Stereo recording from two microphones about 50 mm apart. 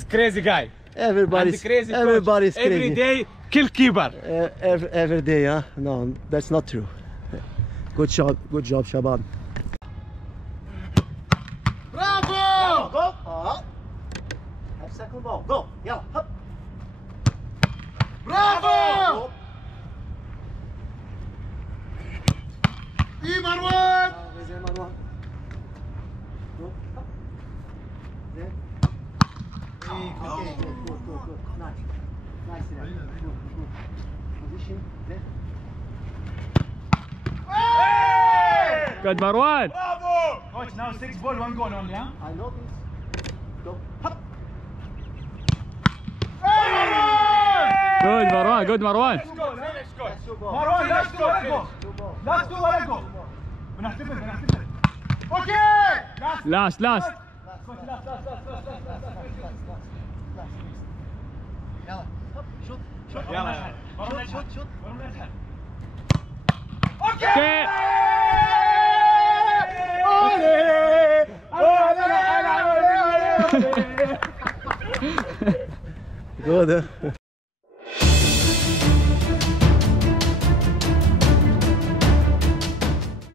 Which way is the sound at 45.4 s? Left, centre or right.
Centre.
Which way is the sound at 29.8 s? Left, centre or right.
Centre.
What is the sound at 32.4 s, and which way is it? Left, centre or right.
Speech, centre.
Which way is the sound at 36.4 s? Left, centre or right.
Centre.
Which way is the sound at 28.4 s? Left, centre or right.
Centre.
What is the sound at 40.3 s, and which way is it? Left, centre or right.
A man's voice, centre.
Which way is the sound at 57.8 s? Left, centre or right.
Left.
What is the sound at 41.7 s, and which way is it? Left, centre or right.
Vehicle, centre.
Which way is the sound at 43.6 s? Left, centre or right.
Left.